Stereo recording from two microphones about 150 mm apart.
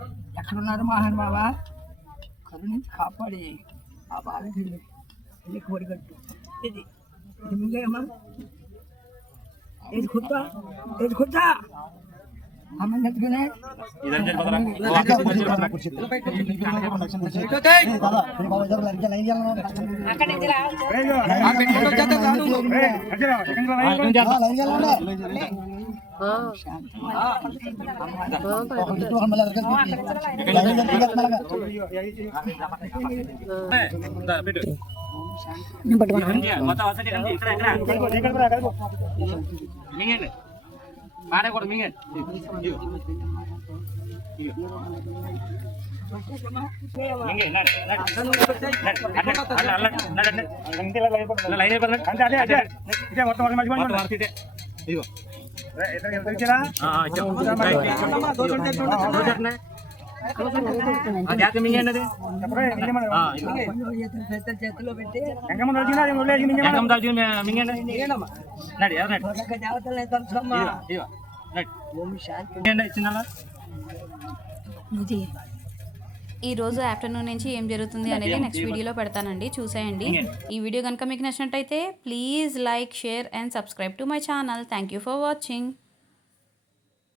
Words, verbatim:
ఎక్కడున్నారు మోహన్ బాబా? కరు నుంచి కాపాడి ఆ బాలకి వెళ్ళి కోరికట్టు. ఇది ఇది మీకేమా? ఇది కుట్ట ఇది కుట్ట అమ్మని ఎత్తుకునే కూడా మింగండి ఇదిగో చేతిలో పెట్టి ఈ రోజు ఆఫ్టర్నూన్ నుంచి ఏం జరుగుతుంది అనేది నెక్స్ట్ వీడియోలో పెడతానండి, చూసేయండి. ఈ వీడియో కనుక మీకు నచ్చినట్టయితే please like, share and subscribe to my channel. Thank you for watching.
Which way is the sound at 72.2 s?
Centre (ahead or behind).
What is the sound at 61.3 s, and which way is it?
Speech, 15° left (ahead or behind).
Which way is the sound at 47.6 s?
80° left.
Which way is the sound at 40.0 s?
20° left (ahead or behind).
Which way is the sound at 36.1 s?
25° left (ahead or behind).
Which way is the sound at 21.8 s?
25° left (ahead or behind).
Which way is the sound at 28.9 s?
35° left (ahead or behind).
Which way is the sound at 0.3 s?
30° left (ahead or behind).